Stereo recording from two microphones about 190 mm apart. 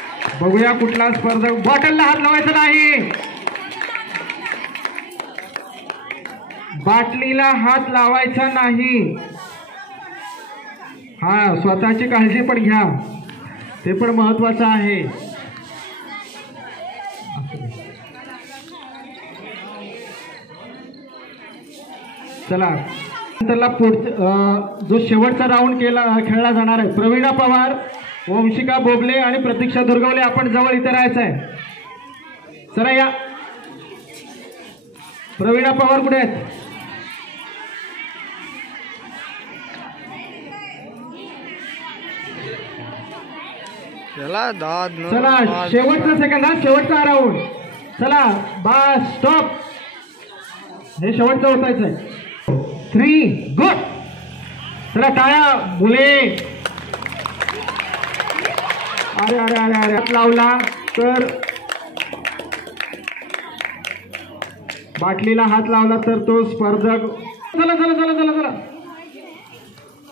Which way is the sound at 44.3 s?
10° left (ahead or behind).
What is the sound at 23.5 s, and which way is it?
A man's voice, 55° left (ahead or behind).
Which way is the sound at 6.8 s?
50° left (ahead or behind).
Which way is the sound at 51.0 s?
55° left (ahead or behind).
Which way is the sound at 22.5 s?
50° left (ahead or behind).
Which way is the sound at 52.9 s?
55° left (ahead or behind).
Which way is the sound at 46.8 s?
55° left (ahead or behind).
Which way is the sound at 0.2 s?
55° left (ahead or behind).